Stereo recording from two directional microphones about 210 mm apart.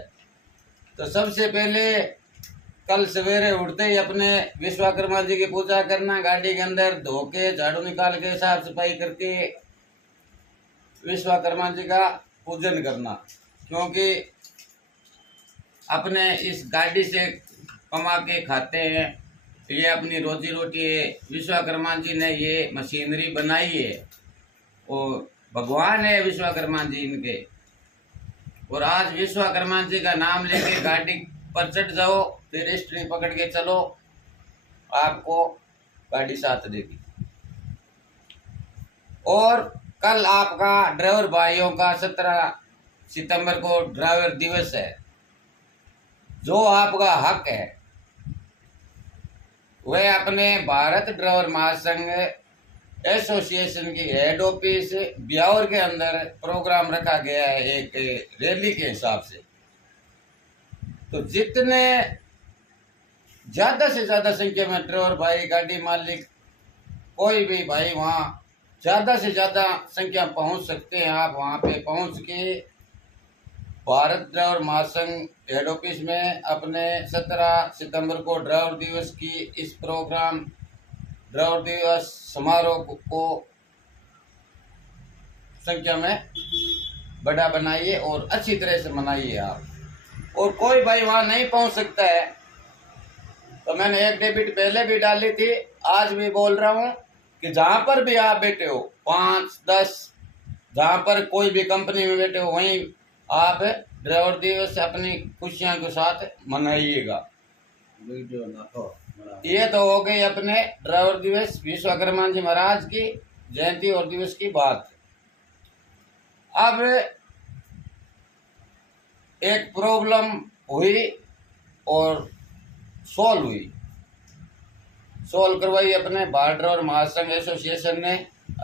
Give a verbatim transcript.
तो सबसे पहले कल सवेरे उठते ही अपने विश्वकर्मा जी की पूजा करना, गाड़ी के अंदर धो के झाड़ू निकाल के साफ सफाई करके विश्वकर्मा जी का पूजन करना, क्योंकि अपने इस गाड़ी से कमा के खाते हैं, ये अपनी रोजी रोटी है। विश्वकर्मा जी ने ये मशीनरी बनाई है और भगवान है विश्वकर्मा जी इनके। और आज विश्वकर्मा जी का नाम लेके गाड़ी पर चढ़ जाओ, फिर स्ट्रिंग पकड़ के चलो, आपको गाड़ी साथ देगी। और कल आपका ड्राइवर भाइयों का सत्रह सितंबर को ड्राइवर दिवस है। जो आपका हक है वह अपने भारत ड्राइवर महासंघ एसोसिएशन की हेड ऑफिस ब्यावर के अंदर प्रोग्राम रखा गया है एक रैली के हिसाब से। तो जितने ज्यादा से ज्यादा संख्या में ड्राइवर भाई, गाड़ी मालिक, कोई भी भाई वहाँ ज्यादा से ज्यादा संख्या पहुँच सकते हैं, आप वहाँ पे पहुँच के भारत ड्राइवर महासंघ हेड ऑफिस में अपने सत्रह सितंबर को ड्राइवर दिवस की इस प्रोग्राम ड्राइवर दिवस समारोह को संख्या में बड़ा बनाइए और अच्छी तरह से मनाइए आप। और कोई भाई वहाँ नहीं पहुँच सकता है तो मैंने एक डेबिट पहले भी डाली थी, आज भी बोल रहा हूँ कि जहाँ पर भी आप बैठे हो, पाँच दस जहाँ पर कोई भी कंपनी में बैठे हो, वहीं आप ड्राइवर दिवस अपनी खुशियों के साथ मनाइएगा। ये तो हो गई अपने ड्राइवर दिवस विश्वकर्मा जी महाराज की जयंती और दिवस की बात। अब एक प्रॉब्लम हुई और सोल्व हुई, सोल्व करवाई अपने भारत ड्राइवर महासंघ एसोसिएशन ने।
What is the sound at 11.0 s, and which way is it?
Speech, 15° right (ahead or behind).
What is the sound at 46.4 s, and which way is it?
A man's voice, 15° right (ahead or behind).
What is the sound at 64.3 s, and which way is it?
Speech, 15° right (ahead or behind).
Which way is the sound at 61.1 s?
15° right (ahead or behind).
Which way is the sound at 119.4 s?
15° right (ahead or behind).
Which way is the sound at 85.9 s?
15° right (ahead or behind).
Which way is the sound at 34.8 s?
15° right (ahead or behind).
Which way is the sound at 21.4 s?
15° right (ahead or behind).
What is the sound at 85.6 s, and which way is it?
Vehicle, 15° right (ahead or behind).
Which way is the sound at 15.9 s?
10° right (ahead or behind).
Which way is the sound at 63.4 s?
15° right (ahead or behind).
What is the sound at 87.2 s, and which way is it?
A man's voice, 15° right (ahead or behind).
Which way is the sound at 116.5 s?
15° right (ahead or behind).